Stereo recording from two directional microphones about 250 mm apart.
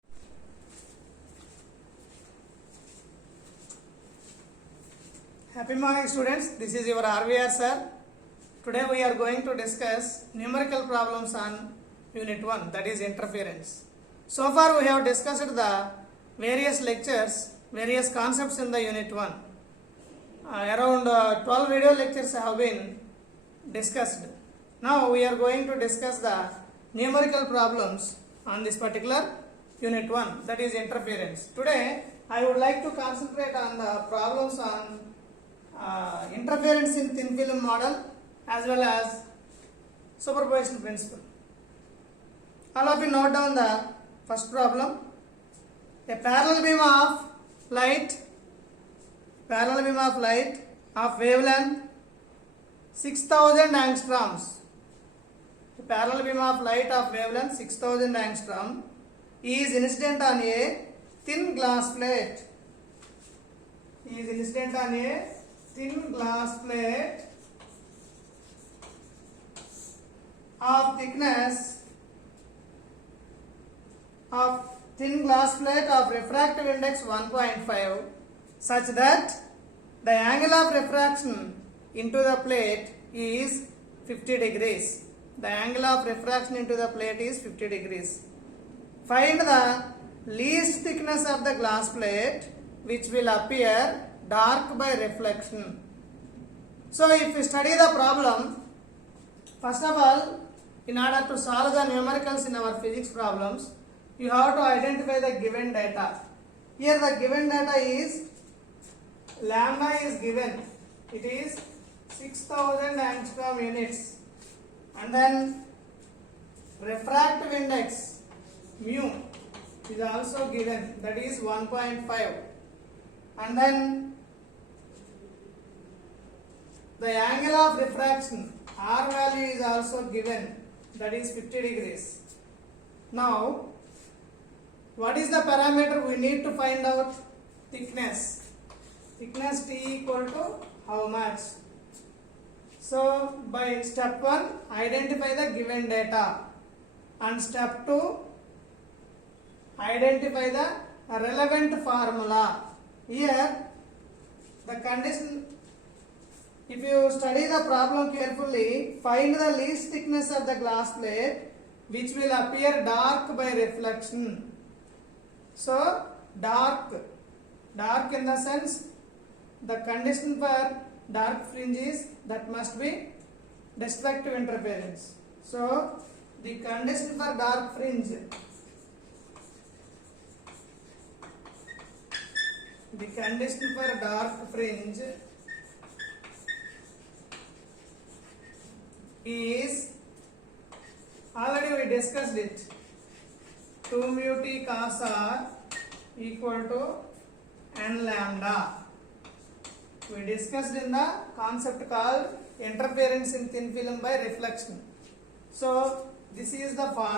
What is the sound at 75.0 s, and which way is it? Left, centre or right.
A man's voice, centre.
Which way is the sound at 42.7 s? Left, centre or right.
Centre.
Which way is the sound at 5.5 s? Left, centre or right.
Centre.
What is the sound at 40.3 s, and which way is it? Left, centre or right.
A man's voice, centre.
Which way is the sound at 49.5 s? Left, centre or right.
Centre.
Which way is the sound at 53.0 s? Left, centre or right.
Centre.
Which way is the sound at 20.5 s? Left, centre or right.
Centre.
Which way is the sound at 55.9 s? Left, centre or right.
Centre.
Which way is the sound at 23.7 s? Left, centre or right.
Centre.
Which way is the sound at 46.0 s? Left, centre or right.
Centre.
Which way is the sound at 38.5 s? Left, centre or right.
Centre.